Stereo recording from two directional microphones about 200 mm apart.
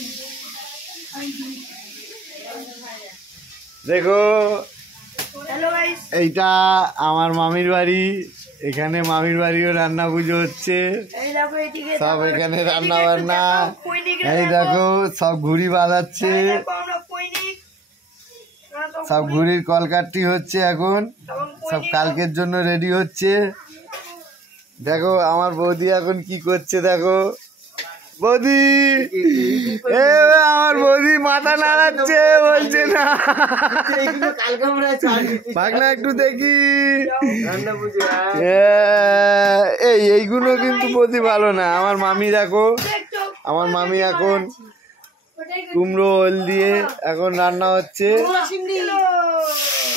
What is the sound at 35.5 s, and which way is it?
Speech, 35° right (ahead or behind).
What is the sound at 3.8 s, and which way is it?
Speech, 5° right (ahead or behind).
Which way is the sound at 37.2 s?
5° left (ahead or behind).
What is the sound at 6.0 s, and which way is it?
Speech, 10° right (ahead or behind).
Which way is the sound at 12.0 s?
25° right (ahead or behind).